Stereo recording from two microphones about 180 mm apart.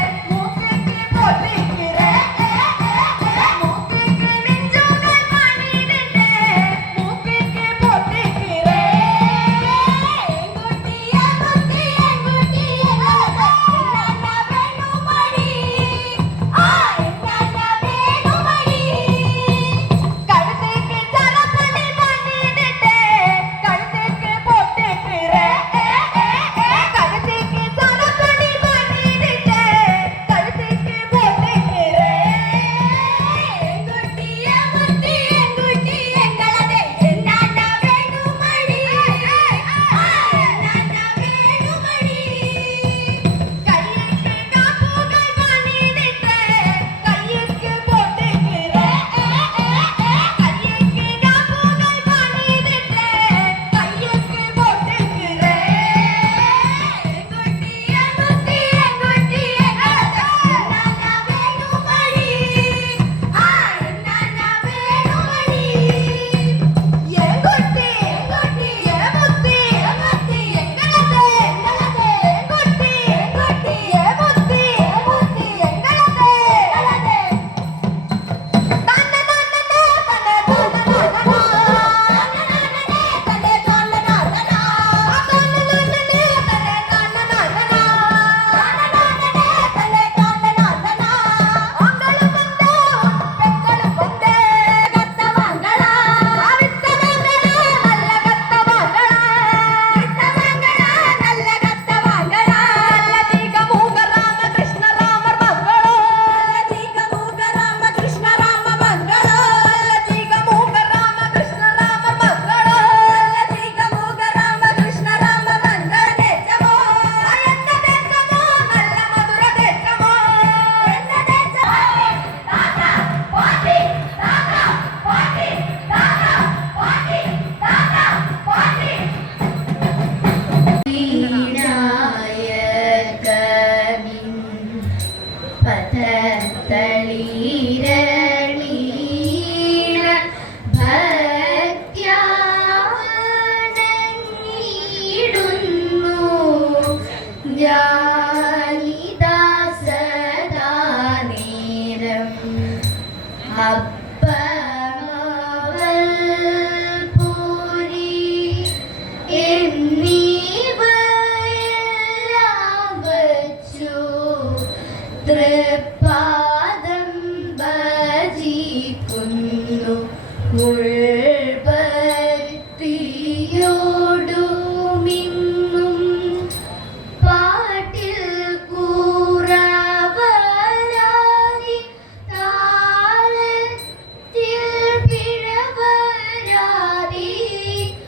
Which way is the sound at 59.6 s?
10° left (ahead or behind).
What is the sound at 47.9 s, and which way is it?
Music, 40° right (ahead or behind).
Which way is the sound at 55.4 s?
50° right (ahead or behind).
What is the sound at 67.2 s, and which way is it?
Music, 20° left (ahead or behind).